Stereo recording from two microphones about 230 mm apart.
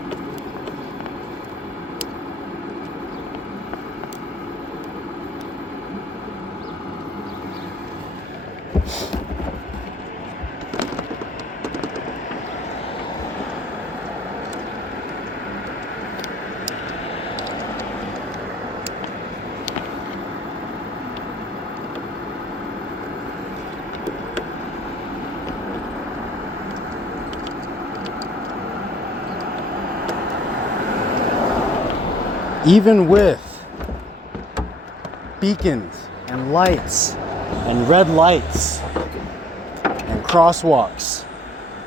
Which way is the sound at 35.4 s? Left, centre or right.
Centre.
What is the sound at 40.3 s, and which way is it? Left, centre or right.
Speech, centre.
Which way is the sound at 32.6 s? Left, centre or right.
Centre.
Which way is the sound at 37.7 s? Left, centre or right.
Right.